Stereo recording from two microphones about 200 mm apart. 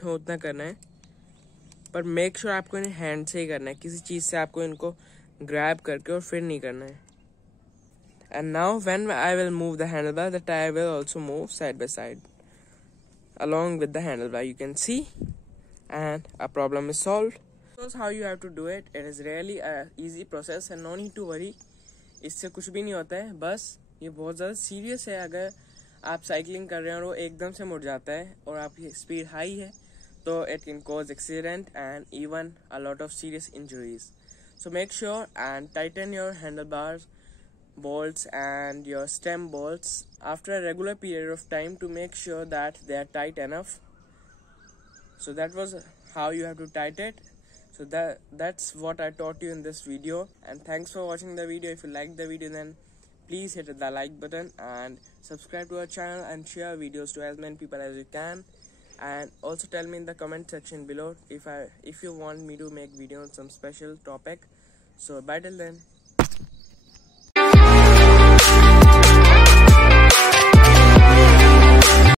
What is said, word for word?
उतना करना है, पर मेक श्योर आपको इन्हें हैंड से ही करना है, किसी चीज़ से आपको इनको ग्रैब करके और फिर नहीं करना है। And now when I will move the handle bar, that I will also move side by side along with the handlebar, you can see, and our problem is solved. That's how you have to do it. It is really a easy process and no need to worry. इससे कुछ भी नहीं होता है, बस ये बहुत ज़्यादा सीरियस है। अगर आप साइकिलिंग कर रहे हैं और वो एकदम से मुड़ जाता है और आपकी स्पीड हाई है, तो it can cause accident and even a lot of serious injuries. So make sure and tighten your handlebars bolts and your stem bolts after a regular period of time to make sure that they are tight enough. So that was how you have to tighten it. So that that's what I taught you in this video, and thanks for watching the video. If you liked the video, then please hit the like button and subscribe to our channel and share videos to as many people as you can. And also tell me in the comment section below if I if you want me to make video on some special topic. So bye till then.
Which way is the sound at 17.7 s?
20° right (ahead or behind).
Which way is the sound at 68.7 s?
Centre (ahead or behind).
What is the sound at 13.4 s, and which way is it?
Speech, centre (ahead or behind).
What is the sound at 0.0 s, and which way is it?
Speech, centre (ahead or behind).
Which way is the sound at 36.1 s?
20° right (ahead or behind).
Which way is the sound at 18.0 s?
15° right (ahead or behind).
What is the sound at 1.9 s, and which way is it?
Speech, centre (ahead or behind).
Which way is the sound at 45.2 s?
15° right (ahead or behind).